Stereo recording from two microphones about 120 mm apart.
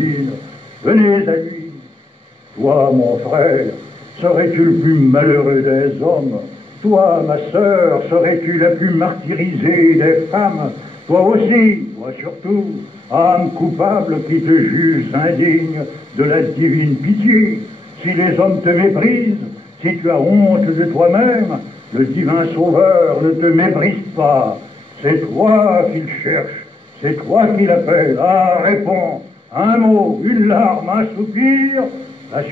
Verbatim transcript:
Venez à lui. Toi, mon frère, serais-tu le plus malheureux des hommes? Toi, ma sœur, serais-tu la plus martyrisée des femmes? Toi aussi, toi surtout, âme coupable qui te juge indigne de la divine pitié. Si les hommes te méprisent, si tu as honte de toi-même, le divin Sauveur ne te méprise pas. C'est toi qu'il cherche, c'est toi qu'il appelle. Ah, réponds, un mot, une larme, un soupir,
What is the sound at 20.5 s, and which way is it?
A man's voice, 45° right (ahead or behind).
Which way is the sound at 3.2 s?
45° right (ahead or behind).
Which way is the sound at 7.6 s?
45° right (ahead or behind).